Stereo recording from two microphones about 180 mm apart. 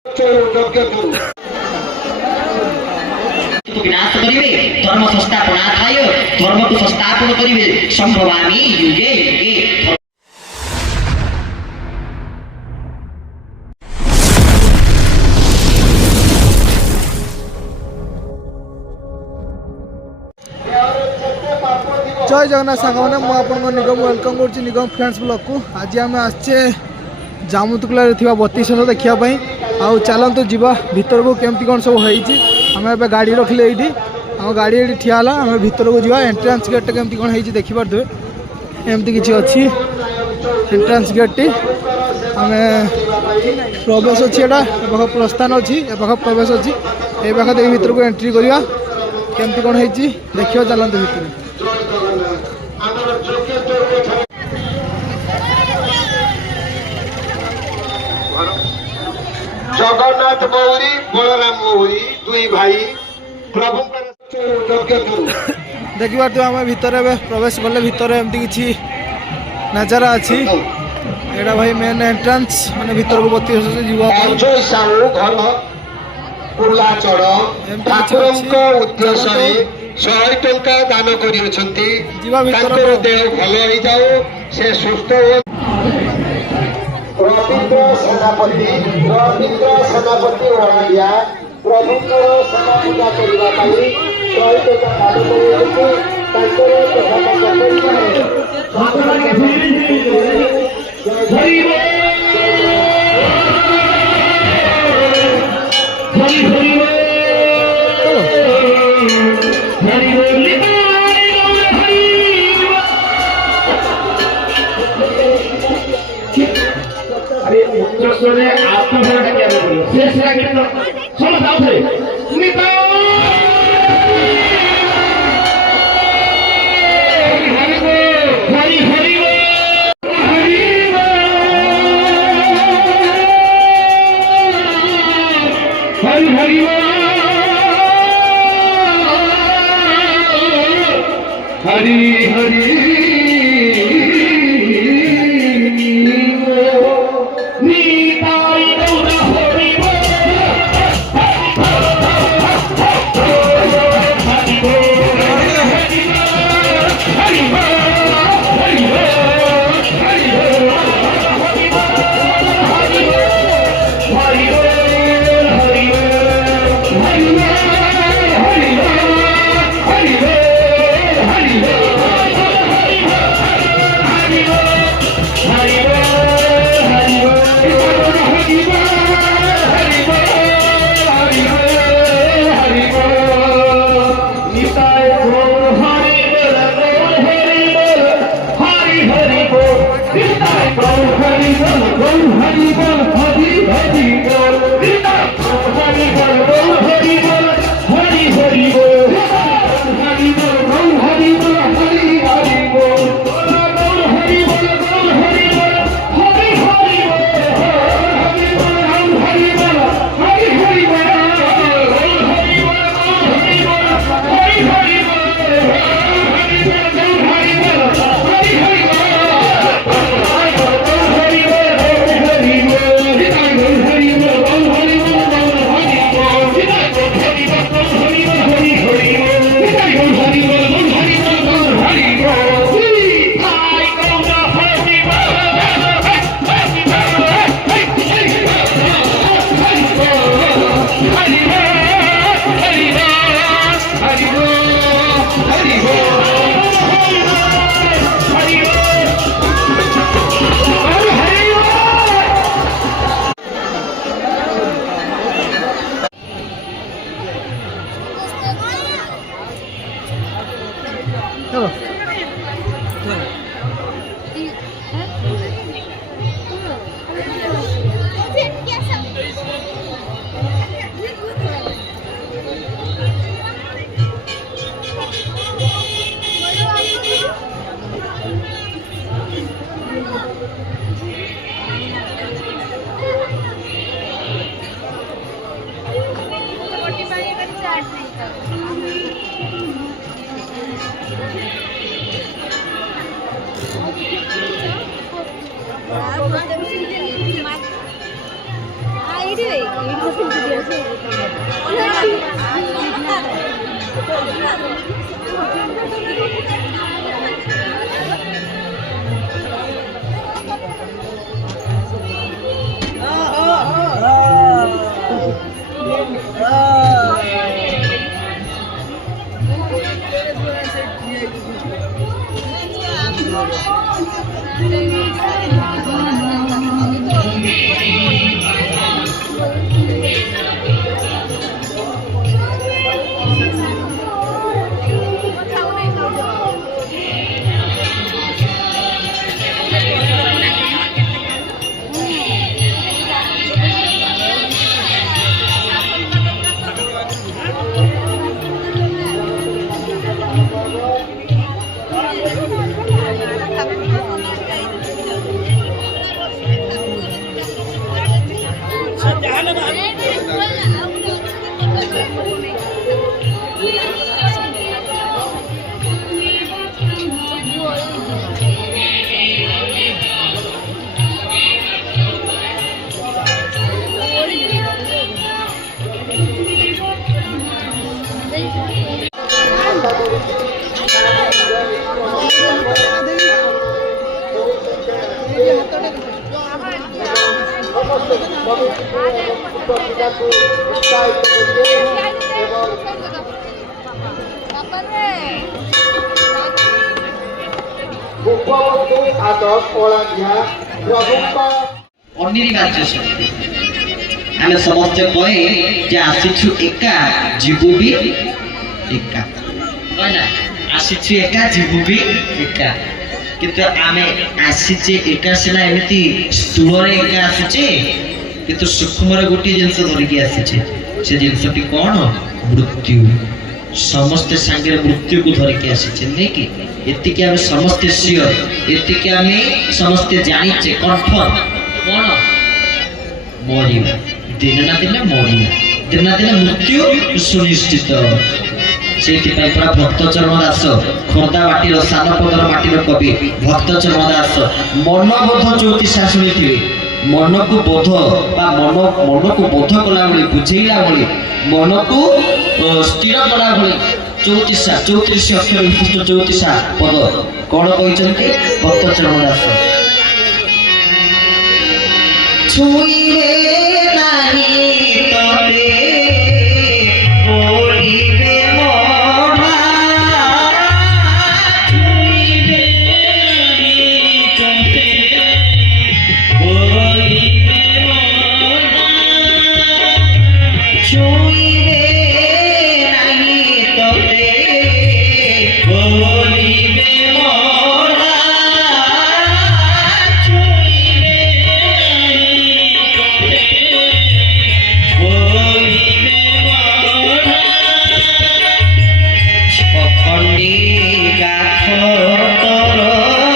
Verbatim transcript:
विनाश करिवे धर्म संस्थापन थाय धर्म को संस्थापन करिवे संभवामि युगे युगे। जय जगन्नाथ सांगने मुझे आपन निगम वेलकम कर निगम फ्रेंड्स ब्लॉग को। आज आम आसे जामुतुकला बत्तीस देखापी आउ चलतु जीवा भीतर को केमती कौन सब होती आम ए गाड़ी रखिले ये आम गाड़ी ये ठियाला आम भीतर को जा एंट्रांस गेट केमती कौन होती देखिपे एमती किसी अच्छी एंट्रांस गेट टी आम प्रवेश अच्छी एटा ए प्रस्थान अच्छी ए प्रवेश अच्छी ए पाख देख भीतर को एंट्री करवा केमती कौन होती देखिए चलते भीतर। जगन्नाथ मौरी बलराम मौरी दुई भाई प्रभु देखी पार्थ आम भीतर प्रवेश कले भीतर एमती किसी नजारा अच्छी एटा भाई मेन एंट्रांस माने भीतर को बत्तीस जीवा उद्देश्य शहे टंका दान कर देह भल हो जाओ से सुस्थ रवींद्र सेनापति रवींद्र सेनापति ओराडिया प्रभुଙ୍କର सेवा पूजा करने शहे टंका हरि हरि चलो आमे समस्त कहे जे आसीछु एका जीवु भी एका ना आसीछु एका जीवु भी एका किंतु आमे आसीचे एका सिना एमिति स्थूल रे एका आसीचे किंतु सूक्ष्म रे गोटी जिंस धरि के आसीचे से जिंसटी कोन मृत्यु समस्त संगे मृत्यु को धरि के आसीचे नै कि एति के आमे समस्त सियर एति के आमे समस्त जानिचे कन्फर्म कोन मरिबा दिन ना दिन मरिबा दिन ना दिन मृत्यु सुनिश्चित सेति पई पूरा भक्त चरण दास खोर्दा माटीर सानपदर माटीर कवि भक्त चरण दास मनबोध ज्योतिषा सुनिथिबे मन को बोध बा मन मन को बोध कला बळी बुझेइला बळी मन को स्थिर कला बळी ज्योतिषा चौंतीस अक्षर विशिष्ट ज्योतिषा पद कोन कहिचंती भक्त चरण दास छुईबे नाही तबे बोलिबे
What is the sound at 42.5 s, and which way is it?
A man's voice, centre (ahead or behind).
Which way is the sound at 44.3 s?
Centre (ahead or behind).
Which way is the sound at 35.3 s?
15° right (ahead or behind).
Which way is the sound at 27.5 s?
Centre (ahead or behind).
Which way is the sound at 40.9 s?
5° left (ahead or behind).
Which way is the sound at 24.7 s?
10° right (ahead or behind).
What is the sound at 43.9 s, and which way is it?
Speech, 25° right (ahead or behind).